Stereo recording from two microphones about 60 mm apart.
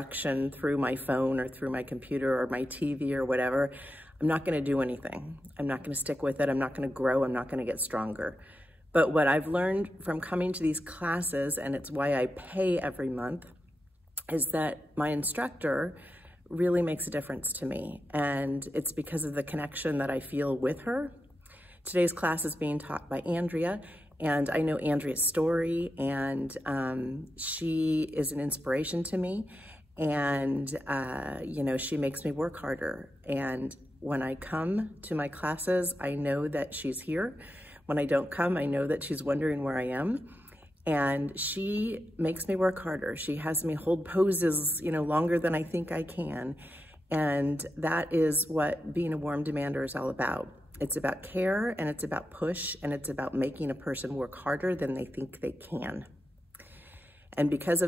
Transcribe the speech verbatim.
action through my phone or through my computer or my T V or whatever, I'm not going to do anything. I'm not going to stick with it. I'm not going to grow. I'm not going to get stronger. But what I've learned from coming to these classes, and it's why I pay every month, is that my instructor really makes a difference to me. And it's because of the connection that I feel with her. Today's class is being taught by Andrea, and I know Andrea's story, and um, she is an inspiration to me. And, uh, you know, she makes me work harder. And when I come to my classes, I know that she's here. When I don't come, I know that she's wondering where I am. And she makes me work harder. She has me hold poses, you know, longer than I think I can. And that is what being a warm demander is all about. It's about care, and it's about push, and it's about making a person work harder than they think they can. And because of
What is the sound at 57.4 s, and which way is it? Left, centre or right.
A woman's voice, right.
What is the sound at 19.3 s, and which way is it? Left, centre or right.
Speech, right.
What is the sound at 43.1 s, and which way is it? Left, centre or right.
A woman's voice, right.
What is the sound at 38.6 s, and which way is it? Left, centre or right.
Speech, right.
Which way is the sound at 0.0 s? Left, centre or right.
Right.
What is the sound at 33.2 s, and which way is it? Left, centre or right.
Speech, right.